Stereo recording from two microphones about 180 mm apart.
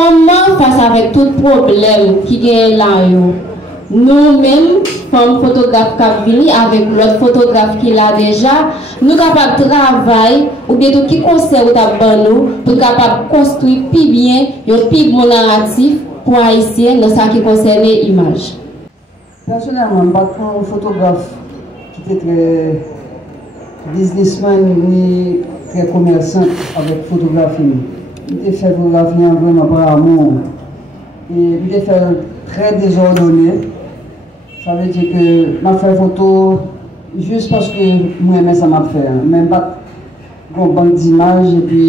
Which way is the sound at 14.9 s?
35° left (ahead or behind).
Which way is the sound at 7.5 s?
35° left (ahead or behind).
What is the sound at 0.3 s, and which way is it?
A woman's voice, 35° left (ahead or behind).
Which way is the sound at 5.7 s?
40° left (ahead or behind).